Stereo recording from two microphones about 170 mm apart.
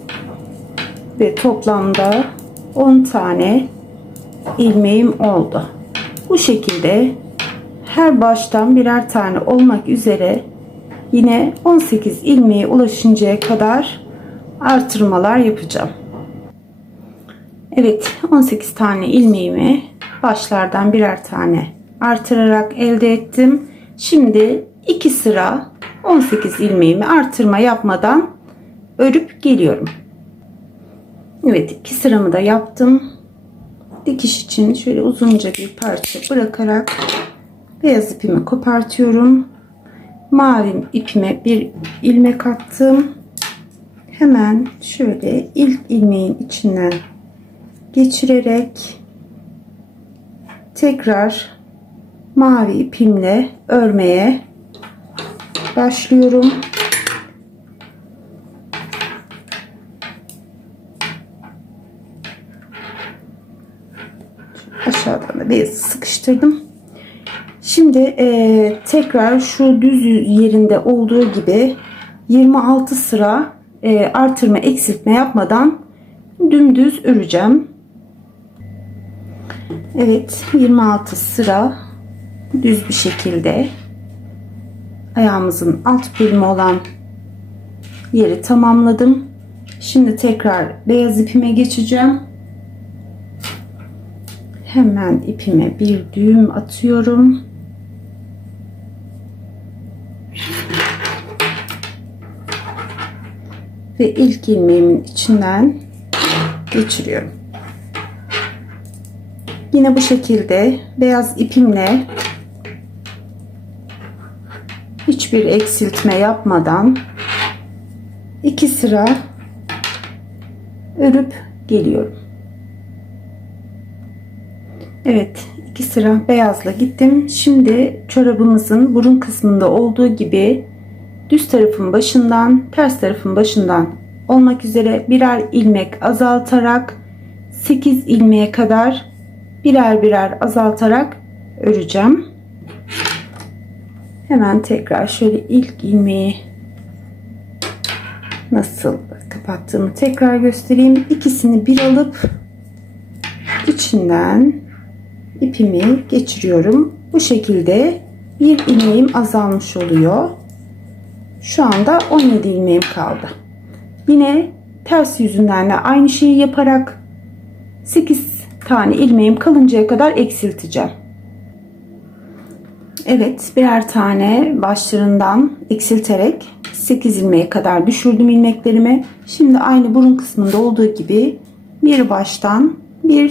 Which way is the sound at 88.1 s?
15° left (ahead or behind).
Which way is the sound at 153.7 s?
20° left (ahead or behind).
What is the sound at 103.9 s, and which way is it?
Speech, 20° left (ahead or behind).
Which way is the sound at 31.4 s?
Centre (ahead or behind).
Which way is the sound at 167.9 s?
10° left (ahead or behind).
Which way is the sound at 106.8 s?
25° left (ahead or behind).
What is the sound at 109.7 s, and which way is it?
Speech, 20° left (ahead or behind).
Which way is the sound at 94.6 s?
15° left (ahead or behind).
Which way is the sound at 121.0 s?
20° left (ahead or behind).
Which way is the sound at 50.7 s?
20° left (ahead or behind).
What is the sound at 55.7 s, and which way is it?
Speech, 20° left (ahead or behind).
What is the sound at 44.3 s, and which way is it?
Speech, 20° left (ahead or behind).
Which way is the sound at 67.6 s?
15° left (ahead or behind).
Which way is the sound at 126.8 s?
15° left (ahead or behind).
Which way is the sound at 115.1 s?
30° left (ahead or behind).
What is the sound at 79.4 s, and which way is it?
A woman's voice, 15° left (ahead or behind).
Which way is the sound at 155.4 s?
20° left (ahead or behind).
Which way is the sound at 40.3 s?
10° left (ahead or behind).